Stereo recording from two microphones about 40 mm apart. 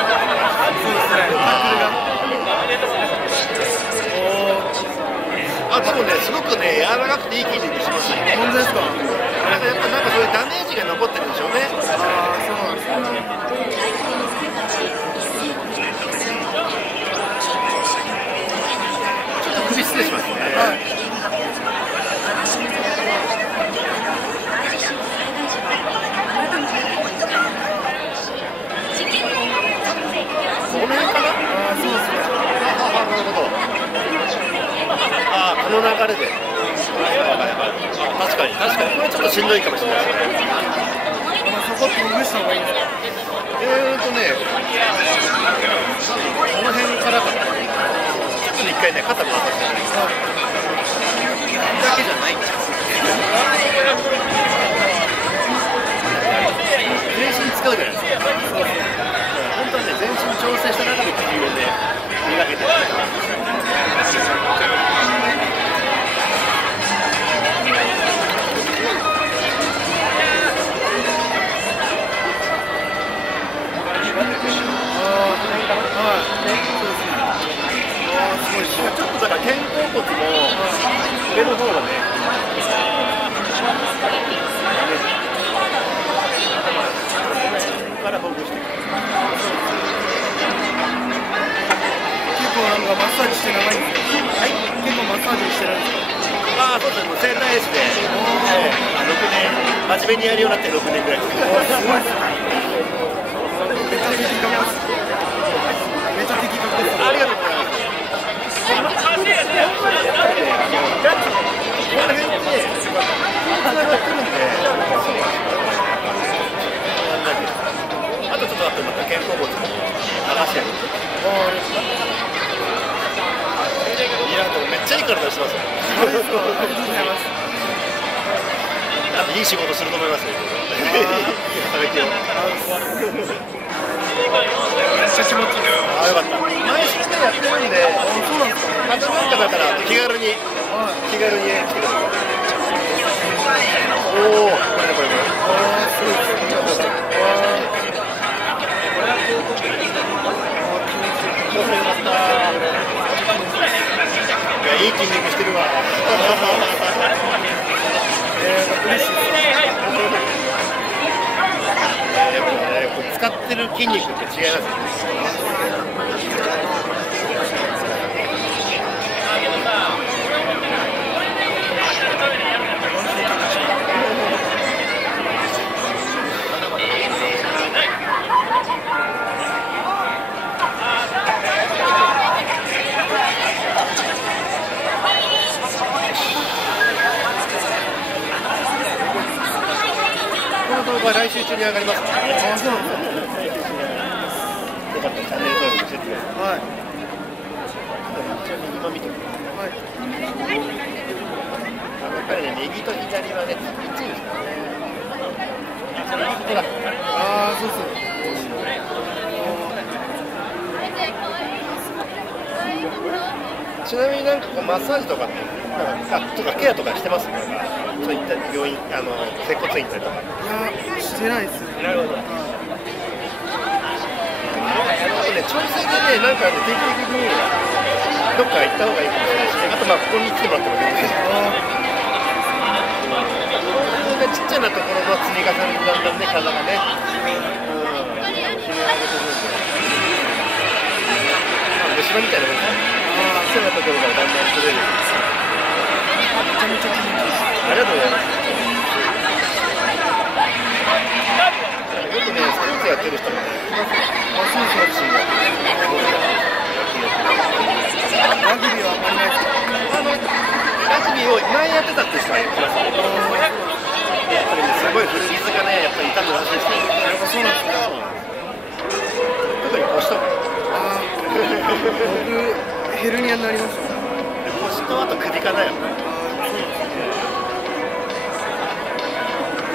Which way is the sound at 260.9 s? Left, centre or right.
Centre.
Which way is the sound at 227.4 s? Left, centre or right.
Left.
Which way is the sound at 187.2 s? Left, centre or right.
Left.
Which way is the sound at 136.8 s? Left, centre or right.
Left.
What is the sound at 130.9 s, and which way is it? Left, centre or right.
Speech, centre.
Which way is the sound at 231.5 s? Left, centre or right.
Left.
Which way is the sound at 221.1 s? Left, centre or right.
Centre.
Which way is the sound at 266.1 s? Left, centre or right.
Centre.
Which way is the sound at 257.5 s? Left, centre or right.
Left.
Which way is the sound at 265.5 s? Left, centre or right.
Centre.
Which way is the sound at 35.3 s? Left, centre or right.
Centre.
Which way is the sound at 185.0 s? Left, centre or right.
Left.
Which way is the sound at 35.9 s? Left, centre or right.
Centre.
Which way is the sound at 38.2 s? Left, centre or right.
Centre.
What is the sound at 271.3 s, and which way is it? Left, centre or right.
Speech, centre.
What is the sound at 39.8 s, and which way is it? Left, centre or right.
Speech, centre.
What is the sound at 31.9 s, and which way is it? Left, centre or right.
Chatter, left.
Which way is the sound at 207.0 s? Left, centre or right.
Left.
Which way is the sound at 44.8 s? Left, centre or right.
Left.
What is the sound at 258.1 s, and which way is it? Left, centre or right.
Chatter, left.